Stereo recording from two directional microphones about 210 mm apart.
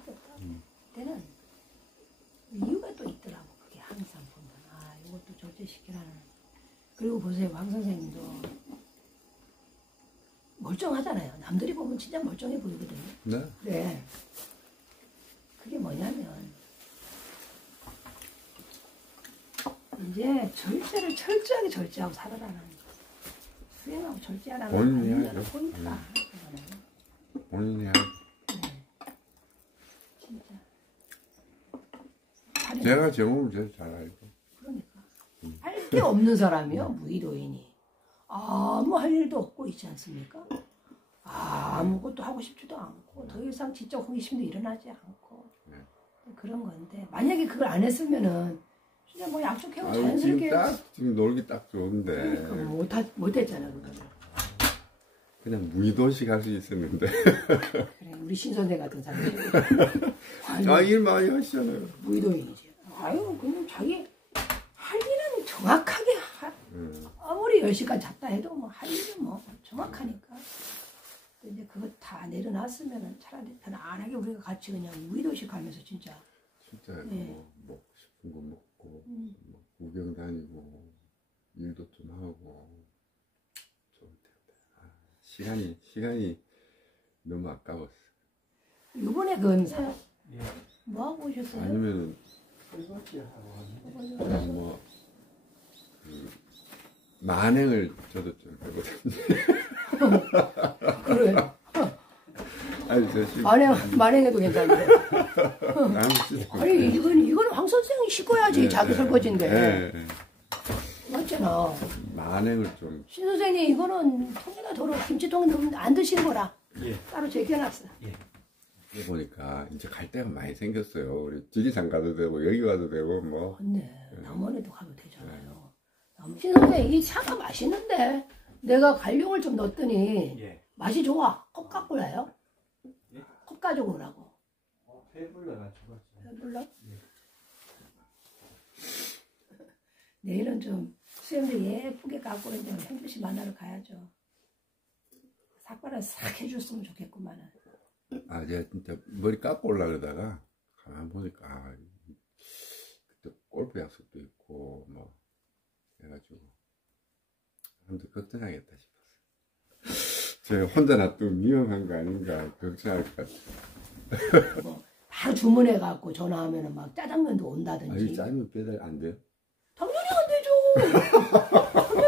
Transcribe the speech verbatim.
음. 그때는 이유가 또 있더라고. 그게 항상 보면 아 이것도 절제시키라는. 그리고 보세요, 왕 선생님도 멀쩡하잖아요. 남들이 보면 진짜 멀쩡해 보이거든요. 네. 네. 그게 뭐냐면 이제 절제를 철저하게 절제하고 살아라는 수행하고 절제하라는 본인이 하죠. 포인트다. 네. 본인이 하죠. 네. 진짜. 내가 정음을 제일 잘 알고. 그러니까. 음. 할 게 없는 사람이요. 무의도인이. 아무 할 일도 없고 있지 않습니까? 아무것도 하고 싶지도 않고 더 이상 지적 호기심도 일어나지 않고 네. 그런 건데 만약에 그걸 안 했으면은 진짜 뭐 약속해고 아, 자연스럽게 지금 딱 지금 놀기 딱 좋은데 그러니까 못, 못했잖아 그거를 그냥 무의도식 할 수 있었는데 그래 우리 신선생 같은 사람이 아 일 많이 하시잖아요. 무의도인이지. 아유 그냥 자기 할 일은 정확하게 하, 음. 아무리 열 시간 잤다 해도 뭐 할 일은 뭐 정확하니까 이제 그거 다 내려놨으면은 차라리 편안하게 우리가 같이 그냥 무의도식 하면서 진짜 진짜 네. 뭐 먹고 싶은 거 먹고 음. 뭐 구경 다니고 일도 좀 하고 좋을 텐데 아, 시간이 시간이 너무 아까웠어. 이번에 그 사 예. 뭐 하고 오셨어요? 아니면 그냥 뭐 그, 만행을 저도 좀 해보든지. 그래. 아니, 저 시... 만행, 만행해도 괜찮은데. 아니, 이건, 이건 황 선생이 씻어야지. 네, 자기 네, 설거지인데. 네, 네. 맞잖아. 만행을 좀. 신 선생님, 이거는 통에다 덜어. 김치통에 안 드시는 거라. 예. 따로 제껴놨어. 예. 여기 보니까 이제 갈 데가 많이 생겼어요. 우리 지리산 가도 되고, 여기 가도 되고, 뭐. 맞네. 남원에도 가도 되잖아요. 신 선생님, 이 차가 맛있는데, 내가 갈룡을 좀 넣었더니, 예. 맛이 좋아. 컵 갖고 와요? 예? 컵 가지고 오라고. 어, 배불러가 죽었어. 배불러? 예. 내일은 좀 수염도 예쁘게 갖고 이제 행주씨 만나러 가야죠. 삭발을 싹 해줬으면 좋겠구만은. 아, 제가 진짜 머리 깎고 올라가다가 가만 보니까, 아, 그때 골프 약속도 있고, 뭐, 해가지고 사람들 걱정하겠다 싶었어요. 제가 혼자 놔두면 위험한 거 아닌가 걱정할 것 같아요. 뭐 다 주문해갖고 전화하면 막 짜장면도 온다든지. 아니 짜장면 배달 안 돼요? 당연히 안 되죠.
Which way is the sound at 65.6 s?
Centre (ahead or behind).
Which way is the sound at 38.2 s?
5° right (ahead or behind).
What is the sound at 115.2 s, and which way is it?
Speech, centre (ahead or behind).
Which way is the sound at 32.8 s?
55° left (ahead or behind).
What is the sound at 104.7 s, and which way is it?
Chuckle, 55° left (ahead or behind).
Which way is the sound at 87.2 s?
60° left (ahead or behind).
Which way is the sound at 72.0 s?
5° right (ahead or behind).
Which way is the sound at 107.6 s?
5° right (ahead or behind).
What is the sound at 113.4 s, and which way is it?
A woman's voice, 5° right (ahead or behind).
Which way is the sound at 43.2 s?
5° right (ahead or behind).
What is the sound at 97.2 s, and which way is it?
Chuckle, 55° left (ahead or behind).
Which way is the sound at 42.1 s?
5° right (ahead or behind).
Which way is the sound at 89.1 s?
Centre (ahead or behind).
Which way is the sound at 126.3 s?
5° left (ahead or behind).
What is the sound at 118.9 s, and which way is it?
Speech, 55° left (ahead or behind).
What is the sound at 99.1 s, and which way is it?
Laughter, 60° left (ahead or behind).